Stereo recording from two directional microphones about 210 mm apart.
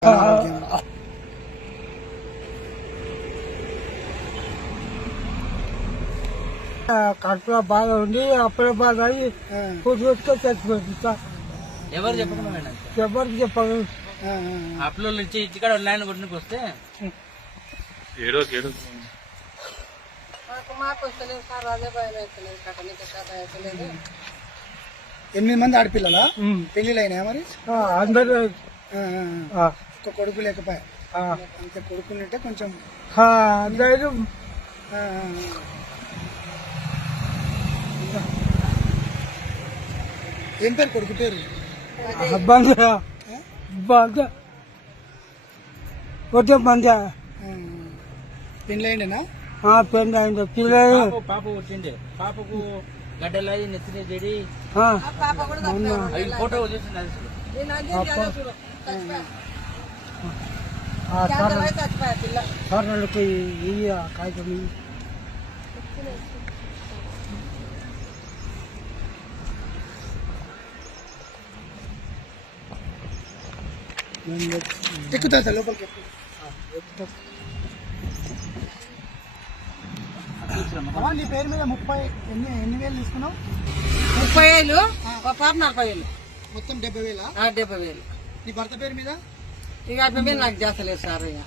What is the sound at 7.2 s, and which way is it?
Speech, 25° left (ahead or behind).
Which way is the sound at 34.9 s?
50° left (ahead or behind).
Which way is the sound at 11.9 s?
Centre (ahead or behind).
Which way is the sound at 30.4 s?
55° left (ahead or behind).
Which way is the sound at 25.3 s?
55° left (ahead or behind).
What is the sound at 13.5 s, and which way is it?
Speech, 10° left (ahead or behind).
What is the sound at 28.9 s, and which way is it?
Speech, 50° left (ahead or behind).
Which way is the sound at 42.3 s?
30° left (ahead or behind).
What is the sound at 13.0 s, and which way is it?
Speech, 25° left (ahead or behind).